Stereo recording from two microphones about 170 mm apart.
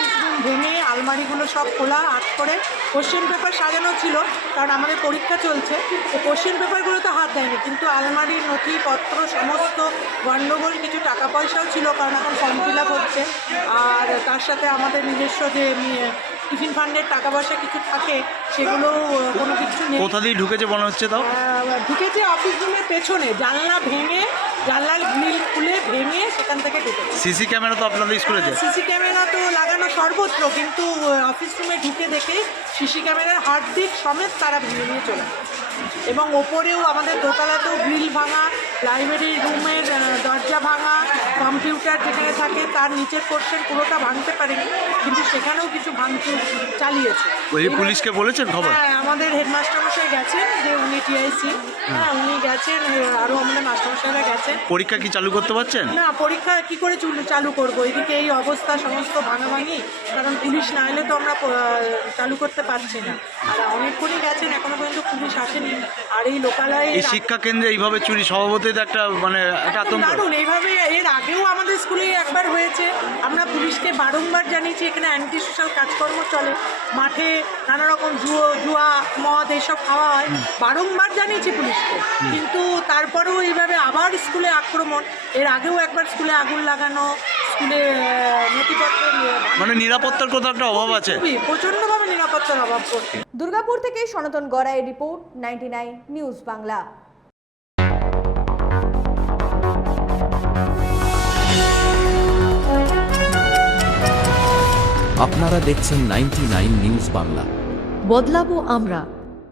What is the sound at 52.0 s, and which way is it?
A man's voice, 35° left (ahead or behind).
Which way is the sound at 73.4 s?
35° left (ahead or behind).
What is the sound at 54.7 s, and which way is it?
Speech, 5° left (ahead or behind).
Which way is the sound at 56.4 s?
35° left (ahead or behind).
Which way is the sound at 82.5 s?
35° left (ahead or behind).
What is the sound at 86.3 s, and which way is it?
Speech, 30° left (ahead or behind).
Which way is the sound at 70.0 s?
35° left (ahead or behind).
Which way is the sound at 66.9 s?
10° left (ahead or behind).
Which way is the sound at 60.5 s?
30° left (ahead or behind).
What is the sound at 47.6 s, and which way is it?
Speech, 5° left (ahead or behind).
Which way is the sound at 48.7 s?
40° left (ahead or behind).